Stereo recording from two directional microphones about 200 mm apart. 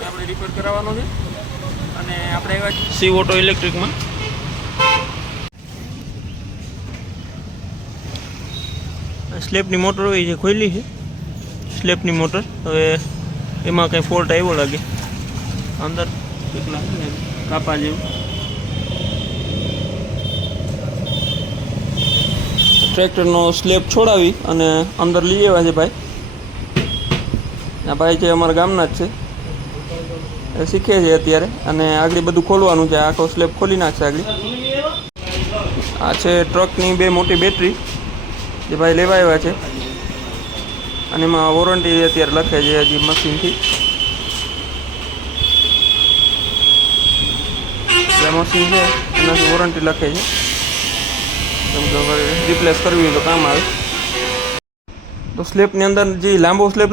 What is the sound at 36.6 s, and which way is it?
Speech, 15° right (ahead or behind).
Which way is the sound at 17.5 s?
10° left (ahead or behind).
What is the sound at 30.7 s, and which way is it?
Speech, 20° right (ahead or behind).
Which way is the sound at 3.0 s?
5° right (ahead or behind).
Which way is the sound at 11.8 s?
5° left (ahead or behind).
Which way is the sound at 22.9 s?
30° right (ahead or behind).